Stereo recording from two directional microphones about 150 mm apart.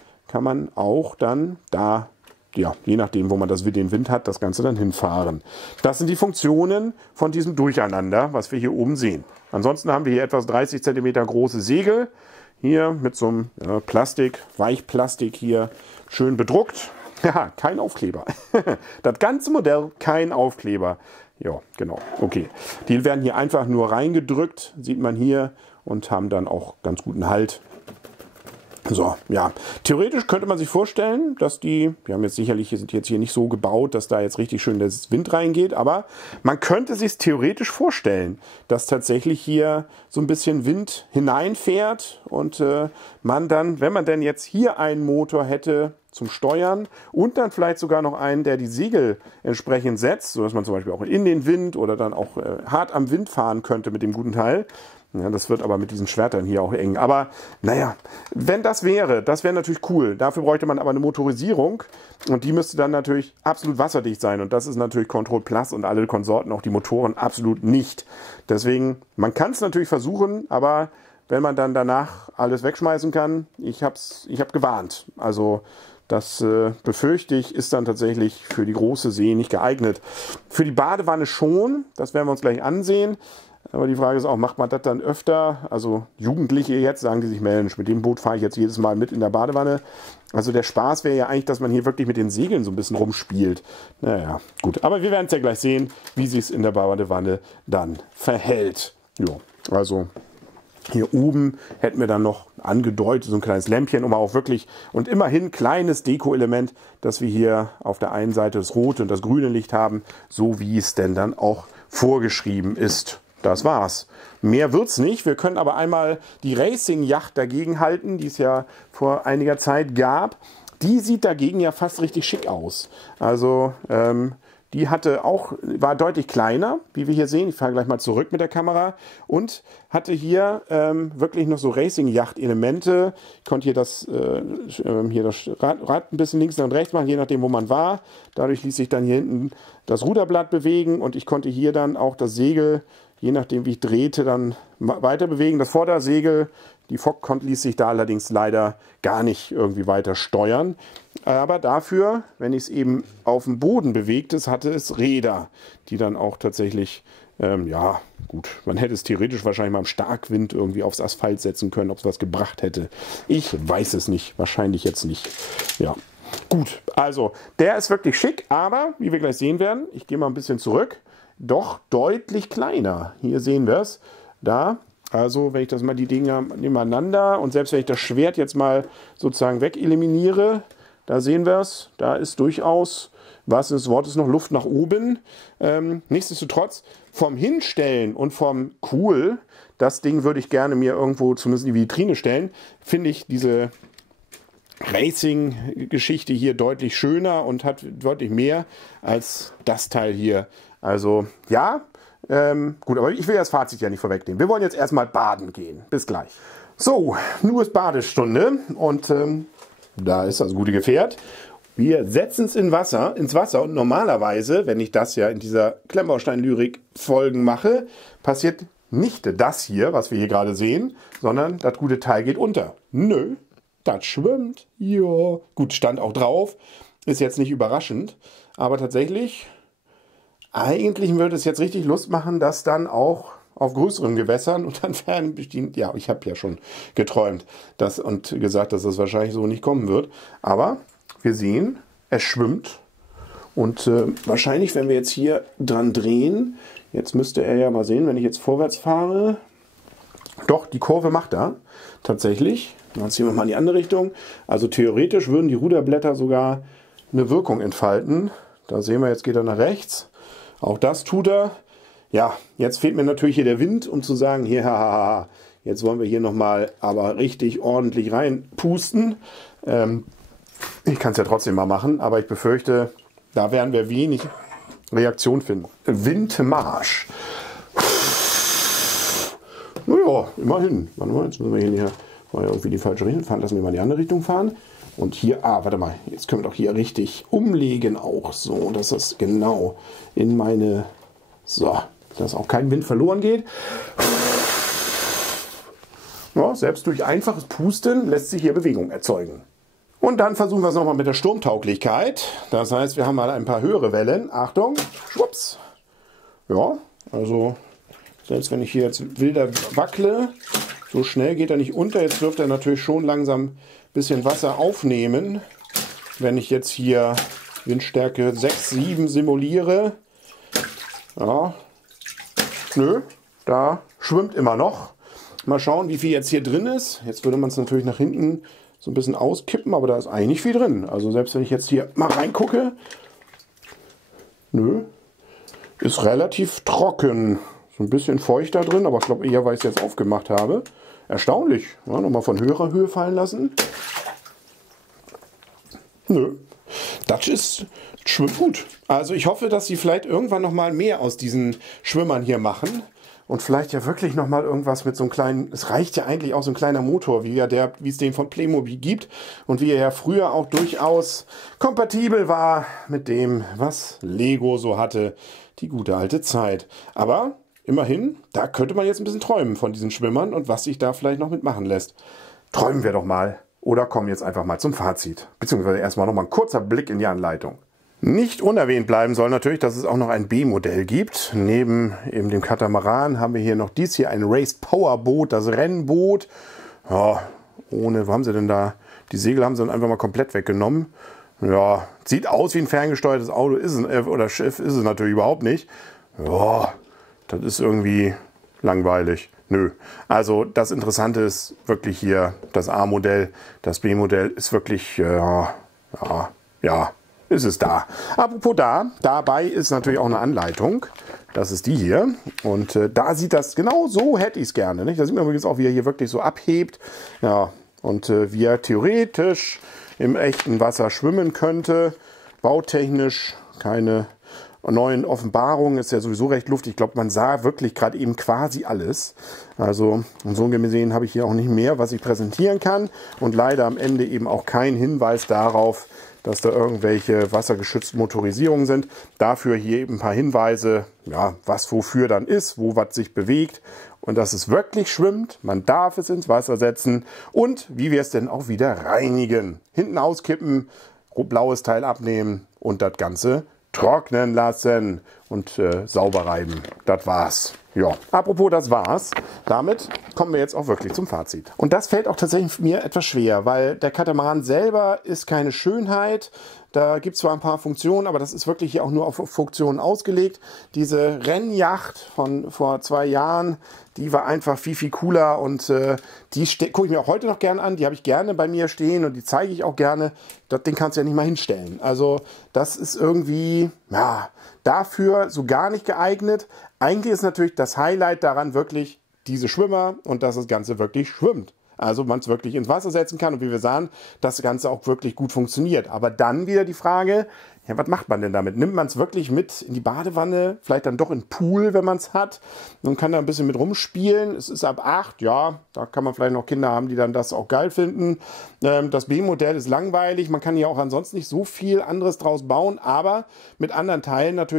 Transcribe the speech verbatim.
kann man auch dann da, ja, je nachdem, wo man das, den Wind hat, das Ganze dann hinfahren. Das sind die Funktionen von diesem Durcheinander, was wir hier oben sehen. Ansonsten haben wir hier etwas dreißig Zentimeter große Segel. Hier mit so einem äh, Plastik, Weichplastik hier schön bedruckt. Ja, kein Aufkleber. Das ganze Modell, kein Aufkleber. Ja, genau. Okay. Die werden hier einfach nur reingedrückt, sieht man hier, und haben dann auch ganz guten Halt. So, ja. Theoretisch könnte man sich vorstellen, dass die, wir haben jetzt sicherlich, sind jetzt hier nicht so gebaut, dass da jetzt richtig schön der Wind reingeht, aber man könnte sich theoretisch vorstellen, dass tatsächlich hier so ein bisschen Wind hineinfährt und äh, man dann, wenn man denn jetzt hier einen Motor hätte zum Steuern und dann vielleicht sogar noch einen, der die Segel entsprechend setzt, sodass man zum Beispiel auch in den Wind oder dann auch äh, hart am Wind fahren könnte mit dem guten Teil. Ja, das wird aber mit diesen Schwertern hier auch eng. Aber naja, wenn das wäre, das wäre natürlich cool. Dafür bräuchte man aber eine Motorisierung und die müsste dann natürlich absolut wasserdicht sein. Und das ist natürlich Control Plus und alle Konsorten, auch die Motoren, absolut nicht. Deswegen, man kann es natürlich versuchen, aber wenn man dann danach alles wegschmeißen kann, ich hab's, ich habe gewarnt. Also das äh, befürchte ich, ist dann tatsächlich für die große See nicht geeignet. Für die Badewanne schon, das werden wir uns gleich ansehen. Aber die Frage ist auch, macht man das dann öfter? Also Jugendliche jetzt sagen die sich, Mensch, mit dem Boot fahre ich jetzt jedes Mal mit in der Badewanne. Also der Spaß wäre ja eigentlich, dass man hier wirklich mit den Segeln so ein bisschen rumspielt. Naja, gut. Aber wir werden es ja gleich sehen, wie sich es in der Badewanne dann verhält. Ja, also hier oben hätten wir dann noch angedeutet, so ein kleines Lämpchen, um auch wirklich, und immerhin kleines Deko-Element, dass wir hier auf der einen Seite das rote und das grüne Licht haben, so wie es denn dann auch vorgeschrieben ist. Das war's. Mehr wird's nicht. Wir können aber einmal die Racing-Yacht dagegen halten, die es ja vor einiger Zeit gab. Die sieht dagegen ja fast richtig schick aus. Also ähm, die hatte auch, war deutlich kleiner, wie wir hier sehen. Ich fahre gleich mal zurück mit der Kamera. Und hatte hier ähm, wirklich noch so Racing-Yacht-Elemente. Ich konnte hier das, äh, hier das Rad, Rad ein bisschen links und rechts machen, je nachdem, wo man war. Dadurch ließ sich dann hier hinten das Ruderblatt bewegen. Und ich konnte hier dann auch das Segel, je nachdem wie ich drehte, dann weiter bewegen. Das Vordersegel, die Fock ließ sich da allerdings leider gar nicht irgendwie weiter steuern. Aber dafür, wenn ich es eben auf dem Boden bewegte, hatte es Räder, die dann auch tatsächlich, ähm, ja gut, man hätte es theoretisch wahrscheinlich mal im Starkwind irgendwie aufs Asphalt setzen können, ob es was gebracht hätte. Ich weiß es nicht, wahrscheinlich jetzt nicht. Ja, gut, also der ist wirklich schick, aber wie wir gleich sehen werden, ich gehe mal ein bisschen zurück, doch deutlich kleiner. Hier sehen wir es. Da, also wenn ich das mal die Dinger nebeneinander und selbst wenn ich das Schwert jetzt mal sozusagen wegeliminiere, da sehen wir es. Da ist durchaus, was des Wortes, noch Luft nach oben. Ähm, nichtsdestotrotz, vom Hinstellen und vom cool, das Ding würde ich gerne mir irgendwo zumindest in die Vitrine stellen, finde ich diese Racing-Geschichte hier deutlich schöner und hat deutlich mehr als das Teil hier. Also, ja, ähm, gut, aber ich will das Fazit ja nicht vorwegnehmen. Wir wollen jetzt erstmal baden gehen. Bis gleich. So, nun ist Badestunde und ähm, da ist das gute Gefährt. Wir setzen es in Wasser, ins Wasser und normalerweise, wenn ich das ja in dieser Klemmbaustein-Lyrik-Folgen mache, passiert nicht das hier, was wir hier gerade sehen, sondern das gute Teil geht unter. Nö, das schwimmt. Ja, gut, stand auch drauf. Ist jetzt nicht überraschend, aber tatsächlich... Eigentlich würde es jetzt richtig Lust machen, dass dann auch auf größeren Gewässern und dann werden bestimmt, ja, ich habe ja schon geträumt das, und gesagt, dass das wahrscheinlich so nicht kommen wird. Aber wir sehen, es schwimmt und äh, wahrscheinlich, wenn wir jetzt hier dran drehen, jetzt müsste er ja mal sehen, wenn ich jetzt vorwärts fahre, doch, die Kurve macht er tatsächlich. Dann ziehen wir mal in die andere Richtung. Also theoretisch würden die Ruderblätter sogar eine Wirkung entfalten. Da sehen wir, jetzt geht er nach rechts. Auch das tut er. Ja, jetzt fehlt mir natürlich hier der Wind, um zu sagen, hier, hahaha, jetzt wollen wir hier nochmal aber richtig ordentlich reinpusten. Ähm, ich kann es ja trotzdem mal machen, aber ich befürchte, da werden wir wenig Reaktion finden. Windmarsch. Naja, immerhin. Warte mal, jetzt müssen wir hier nicht, war ja irgendwie die falsche Richtung fahren. Lassen wir mal die andere Richtung fahren. Und hier, ah, warte mal, jetzt können wir doch hier richtig umlegen auch. So, dass das genau in meine, so, dass auch kein Wind verloren geht. Ja, selbst durch einfaches Pusten lässt sich hier Bewegung erzeugen. Und dann versuchen wir es nochmal mit der Sturmtauglichkeit. Das heißt, wir haben mal ein paar höhere Wellen. Achtung, schwupps. Ja, also selbst wenn ich hier jetzt wilder wackle, so schnell geht er nicht unter. Jetzt dürfte er natürlich schon langsam ein bisschen Wasser aufnehmen. Wenn ich jetzt hier Windstärke sechs, sieben simuliere. Ja, nö, da schwimmt immer noch. Mal schauen, wie viel jetzt hier drin ist. Jetzt würde man es natürlich nach hinten so ein bisschen auskippen, aber da ist eigentlich nicht viel drin. Also selbst wenn ich jetzt hier mal reingucke, nö, ist relativ trocken. So ein bisschen feuchter drin, aber ich glaube eher, weil ich es jetzt aufgemacht habe. Erstaunlich. Ja, nochmal von höherer Höhe fallen lassen. Nö. Das ist, schwimmt gut. Also ich hoffe, dass sie vielleicht irgendwann nochmal mehr aus diesen Schwimmern hier machen. Und vielleicht ja wirklich nochmal irgendwas mit so einem kleinen, es reicht ja eigentlich auch so ein kleiner Motor, wie ja der, wie es den von Playmobil gibt. Und wie er ja früher auch durchaus kompatibel war mit dem, was Lego so hatte. Die gute alte Zeit. Aber immerhin, da könnte man jetzt ein bisschen träumen von diesen Schwimmern und was sich da vielleicht noch mitmachen lässt. Träumen wir doch mal oder kommen jetzt einfach mal zum Fazit. Beziehungsweise erstmal nochmal ein kurzer Blick in die Anleitung. Nicht unerwähnt bleiben soll natürlich, dass es auch noch ein B-Modell gibt. Neben eben dem Katamaran haben wir hier noch dies hier, ein Race Power Boot, das Rennboot. Ja, ohne, wo haben sie denn da? Die Segel haben sie dann einfach mal komplett weggenommen. Ja, sieht aus wie ein ferngesteuertes Auto, ist es, oder Schiff ist es natürlich überhaupt nicht. Ja, das ist irgendwie langweilig. Nö. Also das Interessante ist wirklich hier das A-Modell. Das B-Modell ist wirklich, ja, ja, ja, ist es da. Apropos da, dabei ist natürlich auch eine Anleitung. Das ist die hier. Und äh, da sieht das, genau so hätte ich es gerne. Nicht? Da sieht man übrigens auch, wie er hier wirklich so abhebt. Ja, und äh, wie er theoretisch im echten Wasser schwimmen könnte. Bautechnisch keine neuen Offenbarungen, ist ja sowieso recht luftig. Ich glaube, man sah wirklich gerade eben quasi alles. Also, und so gesehen habe ich hier auch nicht mehr, was ich präsentieren kann. Und leider am Ende eben auch kein Hinweis darauf, dass da irgendwelche wassergeschützten Motorisierungen sind. Dafür hier eben ein paar Hinweise, ja, was wofür dann ist, wo was sich bewegt. Und dass es wirklich schwimmt, man darf es ins Wasser setzen und wie wir es denn auch wieder reinigen. Hinten auskippen, blaues Teil abnehmen und das Ganze trocknen lassen und äh, sauber reiben. Das war's. Ja, apropos das war's. Damit kommen wir jetzt auch wirklich zum Fazit. Und das fällt auch tatsächlich mir etwas schwer, weil der Katamaran selber ist keine Schönheit. Da gibt es zwar ein paar Funktionen, aber das ist wirklich hier auch nur auf Funktionen ausgelegt. Diese Rennjacht von vor zwei Jahren, die war einfach viel, viel cooler und äh, die gucke ich mir auch heute noch gerne an. Die habe ich gerne bei mir stehen und die zeige ich auch gerne. Das Ding kannst du ja nicht mal hinstellen. Also das ist irgendwie, ja, dafür so gar nicht geeignet. Eigentlich ist natürlich das Highlight daran wirklich diese Schwimmer und dass das Ganze wirklich schwimmt. Also man es wirklich ins Wasser setzen kann und wie wir sahen, das Ganze auch wirklich gut funktioniert. Aber dann wieder die Frage, ja, was macht man denn damit? Nimmt man es wirklich mit in die Badewanne, vielleicht dann doch in den Pool, wenn man es hat und kann da ein bisschen mit rumspielen. Es ist ab acht, ja, da kann man vielleicht noch Kinder haben, die dann das auch geil finden. Ähm, das B-Modell ist langweilig, man kann hier auch ansonsten nicht so viel anderes draus bauen, aber mit anderen Teilen natürlich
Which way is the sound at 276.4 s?
15° left (ahead or behind).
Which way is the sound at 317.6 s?
45° right (ahead or behind).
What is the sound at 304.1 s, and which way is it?
Speech, 30° left (ahead or behind).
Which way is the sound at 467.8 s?
50° left (ahead or behind).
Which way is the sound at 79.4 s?
25° right (ahead or behind).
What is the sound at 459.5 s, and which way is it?
Speech, 25° right (ahead or behind).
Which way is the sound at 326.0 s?
50° right (ahead or behind).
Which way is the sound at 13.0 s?
20° left (ahead or behind).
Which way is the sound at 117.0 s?
25° right (ahead or behind).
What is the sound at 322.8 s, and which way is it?
Speech, 30° right (ahead or behind).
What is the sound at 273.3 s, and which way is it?
Speech, 50° right (ahead or behind).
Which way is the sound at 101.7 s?
15° right (ahead or behind).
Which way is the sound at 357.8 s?
90° right.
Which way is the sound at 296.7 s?
25° right (ahead or behind).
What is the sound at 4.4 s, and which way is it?
Speech, 25° left (ahead or behind).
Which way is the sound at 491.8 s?
40° left (ahead or behind).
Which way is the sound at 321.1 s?
40° right (ahead or behind).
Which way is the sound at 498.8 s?
35° left (ahead or behind).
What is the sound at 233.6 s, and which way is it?
Speech, 20° right (ahead or behind).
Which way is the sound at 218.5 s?
25° left (ahead or behind).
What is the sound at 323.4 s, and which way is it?
Speech, 15° right (ahead or behind).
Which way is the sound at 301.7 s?
65° right (ahead or behind).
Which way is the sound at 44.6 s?
25° right (ahead or behind).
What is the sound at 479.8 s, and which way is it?
Speech, 30° left (ahead or behind).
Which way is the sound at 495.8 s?
35° left (ahead or behind).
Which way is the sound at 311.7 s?
35° right (ahead or behind).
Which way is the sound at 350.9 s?
70° right (ahead or behind).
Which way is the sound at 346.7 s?
55° right (ahead or behind).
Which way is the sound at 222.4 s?
45° right (ahead or behind).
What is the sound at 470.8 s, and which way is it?
Speech, 45° right (ahead or behind).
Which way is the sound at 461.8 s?
25° left (ahead or behind).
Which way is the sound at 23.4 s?
30° right (ahead or behind).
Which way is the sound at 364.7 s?
50° right (ahead or behind).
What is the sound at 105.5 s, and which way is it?
Speech, 10° right (ahead or behind).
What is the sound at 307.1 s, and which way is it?
Speech, 55° right (ahead or behind).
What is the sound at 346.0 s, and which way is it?
Speech, 35° right (ahead or behind).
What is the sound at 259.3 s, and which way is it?
Speech, 25° left (ahead or behind).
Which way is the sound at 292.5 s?
20° left (ahead or behind).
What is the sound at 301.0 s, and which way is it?
Speech, 50° right (ahead or behind).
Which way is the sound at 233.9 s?
35° right (ahead or behind).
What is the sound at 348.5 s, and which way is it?
Speech, 45° right (ahead or behind).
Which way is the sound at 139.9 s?
35° left (ahead or behind).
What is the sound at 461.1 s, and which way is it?
Speech, 10° right (ahead or behind).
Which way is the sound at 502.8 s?
45° left (ahead or behind).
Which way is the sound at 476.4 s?
40° left (ahead or behind).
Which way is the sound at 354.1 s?
15° left (ahead or behind).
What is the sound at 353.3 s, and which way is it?
Speech, 20° right (ahead or behind).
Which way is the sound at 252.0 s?
25° right (ahead or behind).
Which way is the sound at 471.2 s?
30° right (ahead or behind).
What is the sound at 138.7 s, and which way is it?
Speech, 35° right (ahead or behind).